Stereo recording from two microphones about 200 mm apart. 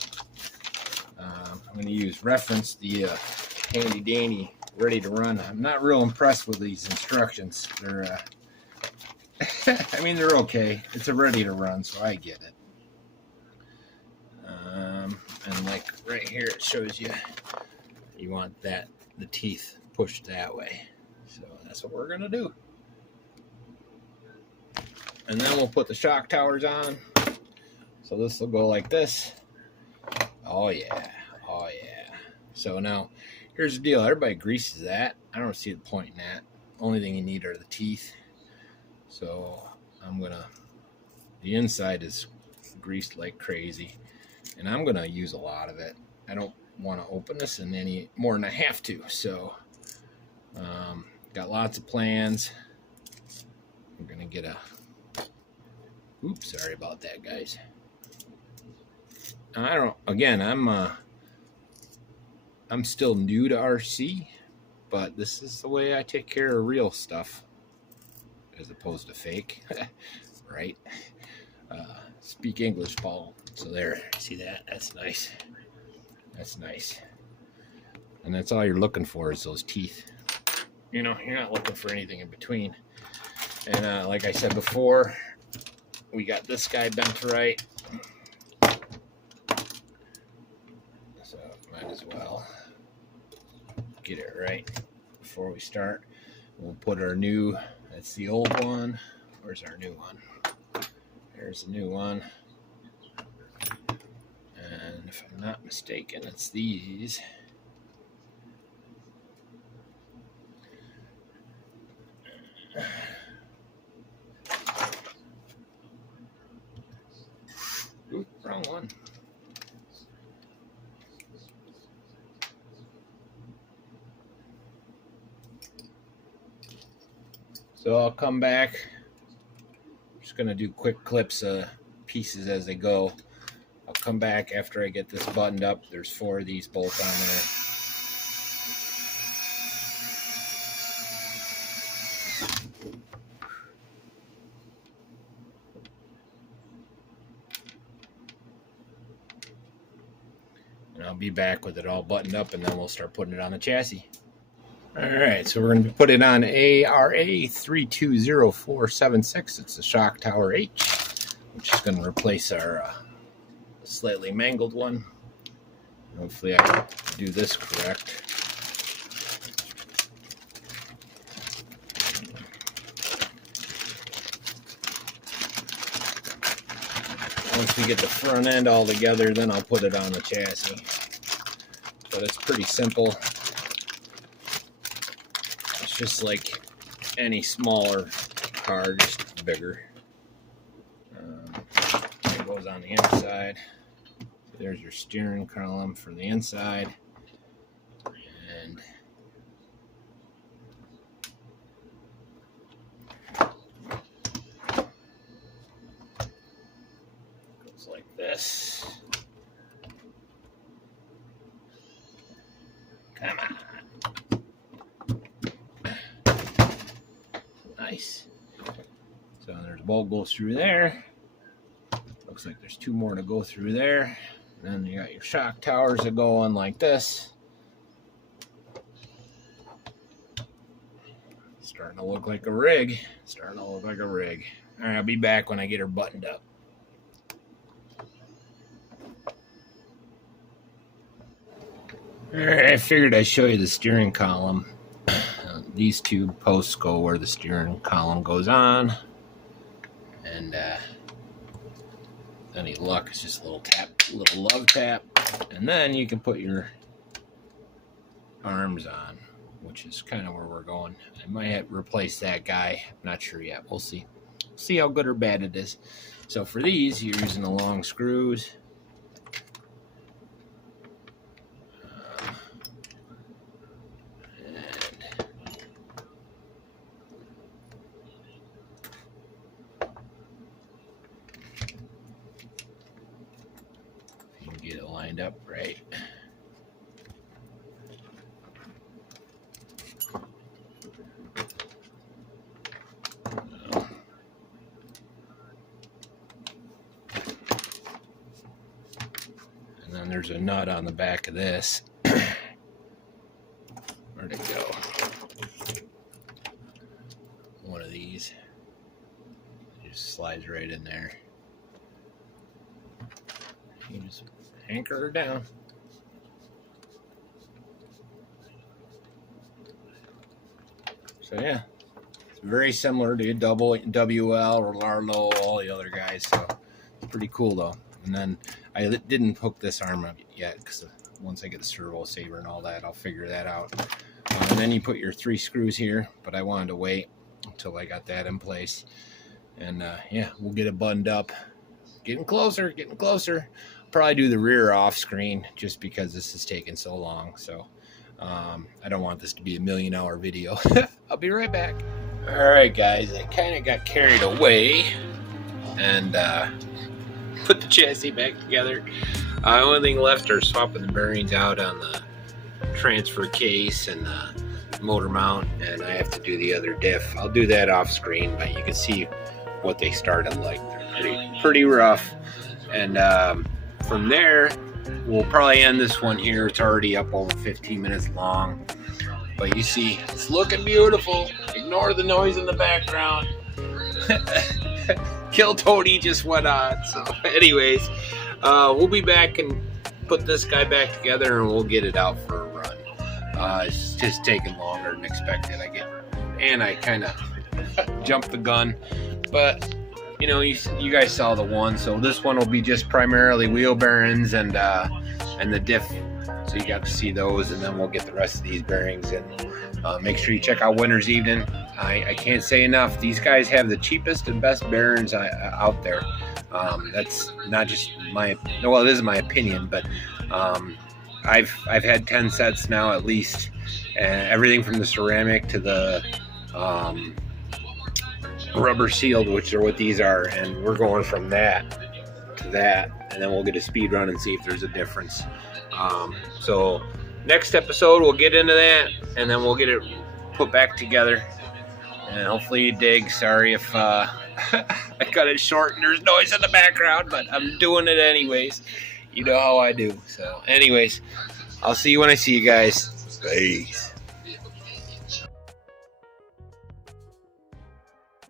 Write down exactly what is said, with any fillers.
Uh, I'm going to use reference the uh, handy dandy ready to run. I'm not real impressed with these instructions. They're, uh, I mean, they're okay. It's a ready to run, so I get it. Um, and like right here, it shows you you want that the teeth pushed that way. So that's what we're going to do. And then we'll put the shock towers on. So this will go like this. Oh yeah, oh yeah. So now, here's the deal. Everybody greases that. I don't see the point in that. Only thing you need are the teeth. So I'm gonna, the inside is greased like crazy. And I'm gonna use a lot of it. I don't want to open this in any more than I have to. So, um, got lots of plans. I'm gonna get a, oops, sorry about that, guys. I don't, again, I'm, uh, I'm still new to R C, but this is the way I take care of real stuff as opposed to fake, right? Uh, speak English, Paul. So there, see that? That's nice. That's nice. And that's all you're looking for is those teeth. You know, you're not looking for anything in between. And uh, like I said before, we got this guy bent right. So might as well get it right before we start. We'll put our new, that's the old one. Where's our new one? There's the new one. And if I'm not mistaken, it's these. Oop, wrong one. So I'll come back. I'm just gonna do quick clips of pieces as they go. I'll come back after I get this buttoned up. There's four of these bolts on there. And I'll be back with it all buttoned up, and then we'll start putting it on the chassis. All right, so we're going to put it on A R A three two zero four seven six. It's the Shock Tower H, which is going to replace our uh, slightly mangled one. Hopefully I can do this correct. Once we get the front end all together, then I'll put it on the chassis. But it's pretty simple. It's just like any smaller car, just bigger. Um, it goes on the inside. There's your steering column for the inside. And goes like this. Come on. Nice. So there's a bolt goes through there. Looks like there's two more to go through there. And then you got your shock towers that go on like this. Starting to look like a rig. Starting to look like a rig. All right, I'll be back when I get her buttoned up. I figured I'd show you the steering column. These two posts go where the steering column goes on, and uh, any luck, it's just a little tap, little love tap, and then you can put your arms on, which is kind of where we're going. I might have to replace that guy. I'm not sure yet. We'll see. See how good or bad it is. So for these, you're using the long screws. Get it lined up right. And then there's a nut on the back of this. Where'd it go? One of these. It just slides right in there. You just anchor her down. So yeah, it's very similar to double W L or Larlo, all the other guys. So it's pretty cool though. And then I didn't hook this arm up yet because once I get the servo saver and all that, I'll figure that out. Um, and then you put your three screws here, but I wanted to wait until I got that in place. And uh, yeah, we'll get it buttoned up. Getting closer, getting closer. Probably do the rear off screen just because this is taking so long. So um, I don't want this to be a million hour video. I'll be right back. All right, guys, I kind of got carried away and uh, put the chassis back together. Uh, only thing left are swapping the bearings out on the transfer case and the motor mount, and I have to do the other diff. I'll do that off screen, but you can see what they started like. They're pretty, pretty rough. And um, from there, we'll probably end this one here. It's already up over fifteen minutes long. But you see, it's looking beautiful. Ignore the noise in the background. Kill Tony just went on. So anyways, uh, we'll be back and put this guy back together and we'll get it out for a run. Uh, it's just taking longer than expected. I get, and I kind of jumped the gun. But you know, you, you guys saw the one, so this one will be just primarily wheel bearings and uh, and the diff. So you got to see those, and then we'll get the rest of these bearings. And uh, make sure you check out Winter's Evening. I, I can't say enough. These guys have the cheapest and best bearings uh, out there. Um, that's not just my, well, it is my opinion, but um, I've I've had ten sets now at least, and everything from the ceramic to the um, rubber sealed, which are what these are, and we're going from that to that, and then we'll get a speed run and see if there's a difference. Um, so next episode we'll get into that, and then we'll get it put back together, and hopefully you dig. Sorry if uh, I cut it short and there's noise in the background, but I'm doing it anyways. You know how I do. So anyways, I'll see you when I see you guys. Peace.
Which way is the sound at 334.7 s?
60° left (ahead or behind).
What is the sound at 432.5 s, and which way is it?
Speech, 15° left (ahead or behind).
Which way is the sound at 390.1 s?
5° left (ahead or behind).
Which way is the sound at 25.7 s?
60° left (ahead or behind).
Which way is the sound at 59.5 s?
60° left (ahead or behind).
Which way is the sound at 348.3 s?
55° left (ahead or behind).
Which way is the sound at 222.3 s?
55° left (ahead or behind).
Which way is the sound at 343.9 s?
55° left (ahead or behind).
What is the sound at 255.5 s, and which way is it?
Speech, 55° left (ahead or behind).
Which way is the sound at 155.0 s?
50° left (ahead or behind).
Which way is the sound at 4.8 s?
50° left (ahead or behind).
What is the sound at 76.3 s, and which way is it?
Speech, 55° left (ahead or behind).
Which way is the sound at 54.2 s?
60° left (ahead or behind).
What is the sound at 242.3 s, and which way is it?
Speech, 60° left (ahead or behind).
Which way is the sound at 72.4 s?
60° left (ahead or behind).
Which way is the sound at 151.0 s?
55° left (ahead or behind).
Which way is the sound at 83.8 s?
60° left (ahead or behind).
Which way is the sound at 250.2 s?
55° left (ahead or behind).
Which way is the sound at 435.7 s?
Centre (ahead or behind).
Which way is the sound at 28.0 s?
55° left (ahead or behind).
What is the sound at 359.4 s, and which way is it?
Speech, 15° left (ahead or behind).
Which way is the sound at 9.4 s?
60° left (ahead or behind).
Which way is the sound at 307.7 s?
50° left (ahead or behind).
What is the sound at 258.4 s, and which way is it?
Speech, 60° left (ahead or behind).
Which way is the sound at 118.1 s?
55° left (ahead or behind).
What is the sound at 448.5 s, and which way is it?
Speech, 40° left (ahead or behind).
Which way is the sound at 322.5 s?
60° left (ahead or behind).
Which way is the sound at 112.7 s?
45° left (ahead or behind).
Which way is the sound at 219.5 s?
55° left (ahead or behind).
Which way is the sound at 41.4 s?
60° left (ahead or behind).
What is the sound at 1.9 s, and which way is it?
Speech, 60° left (ahead or behind).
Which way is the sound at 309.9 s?
55° left (ahead or behind).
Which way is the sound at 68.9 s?
60° left (ahead or behind).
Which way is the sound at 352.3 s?
25° left (ahead or behind).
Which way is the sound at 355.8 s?
15° left (ahead or behind).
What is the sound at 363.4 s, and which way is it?
Speech, 15° left (ahead or behind).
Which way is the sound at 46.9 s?
55° left (ahead or behind).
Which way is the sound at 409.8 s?
15° left (ahead or behind).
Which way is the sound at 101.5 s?
60° left (ahead or behind).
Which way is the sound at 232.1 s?
60° left (ahead or behind).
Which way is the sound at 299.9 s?
60° left (ahead or behind).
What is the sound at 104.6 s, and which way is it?
Speech, 55° left (ahead or behind).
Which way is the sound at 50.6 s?
60° left (ahead or behind).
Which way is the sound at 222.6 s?
60° left (ahead or behind).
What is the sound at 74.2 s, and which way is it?
Speech, 45° left (ahead or behind).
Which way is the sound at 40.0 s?
60° left (ahead or behind).